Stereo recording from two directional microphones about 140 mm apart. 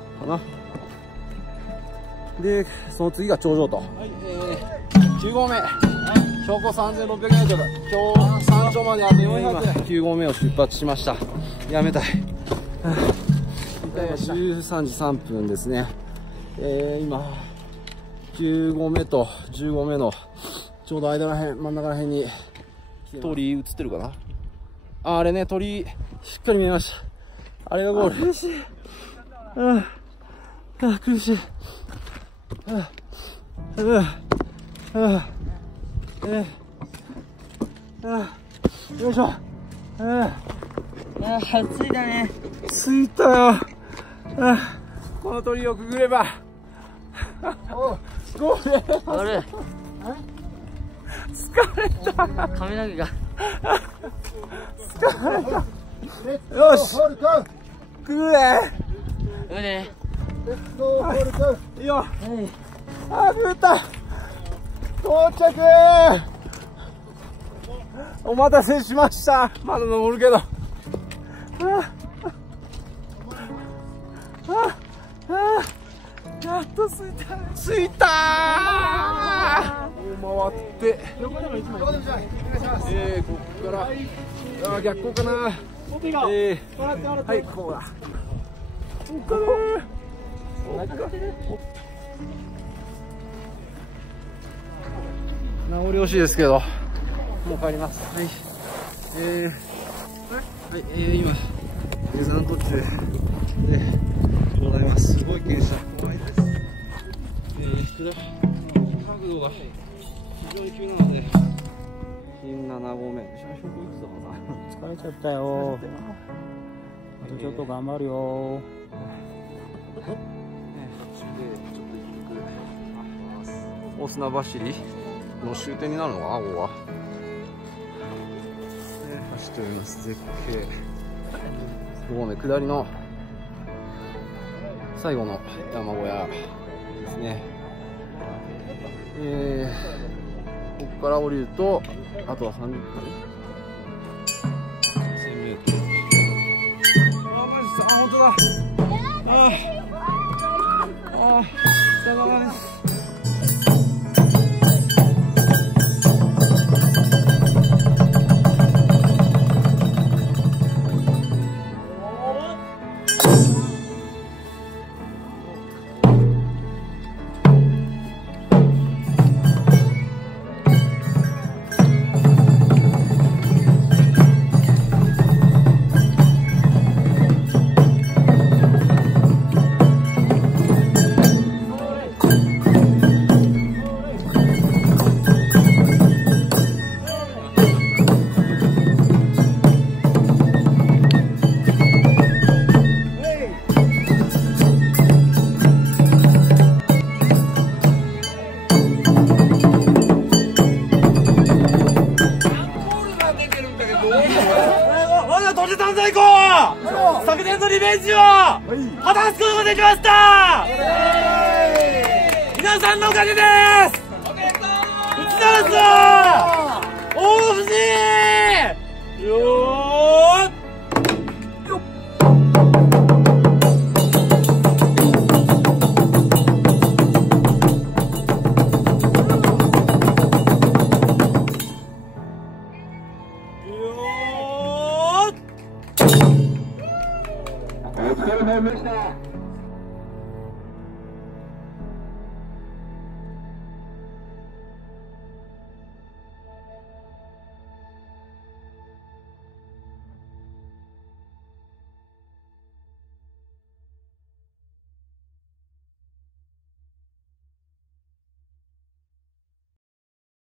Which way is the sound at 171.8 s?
5° right (ahead or behind).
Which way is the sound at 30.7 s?
50° left (ahead or behind).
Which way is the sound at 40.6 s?
20° left (ahead or behind).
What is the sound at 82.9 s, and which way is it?
Speech, centre (ahead or behind).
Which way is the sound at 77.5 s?
Centre (ahead or behind).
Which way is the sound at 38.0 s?
25° right (ahead or behind).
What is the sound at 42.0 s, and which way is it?
Speech, 90° left.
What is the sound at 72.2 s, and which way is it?
Clip-clop, 30° left (ahead or behind).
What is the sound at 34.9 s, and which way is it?
Speech, 30° left (ahead or behind).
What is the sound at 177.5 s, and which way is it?
Music, 15° right (ahead or behind).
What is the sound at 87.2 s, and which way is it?
Speech, 15° left (ahead or behind).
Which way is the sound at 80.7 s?
Centre (ahead or behind).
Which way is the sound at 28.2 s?
50° left (ahead or behind).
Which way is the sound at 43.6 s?
10° left (ahead or behind).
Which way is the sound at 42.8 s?
10° left (ahead or behind).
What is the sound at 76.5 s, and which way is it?
Speech, 15° left (ahead or behind).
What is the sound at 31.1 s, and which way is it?
Speech, 35° left (ahead or behind).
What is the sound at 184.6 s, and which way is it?
Music, 15° right (ahead or behind).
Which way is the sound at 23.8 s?
Centre (ahead or behind).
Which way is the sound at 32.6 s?
30° left (ahead or behind).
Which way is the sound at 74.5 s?
20° left (ahead or behind).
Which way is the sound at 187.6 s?
5° right (ahead or behind).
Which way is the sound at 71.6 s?
20° left (ahead or behind).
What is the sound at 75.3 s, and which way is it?
Music, 20° left (ahead or behind).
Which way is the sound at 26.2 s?
35° left (ahead or behind).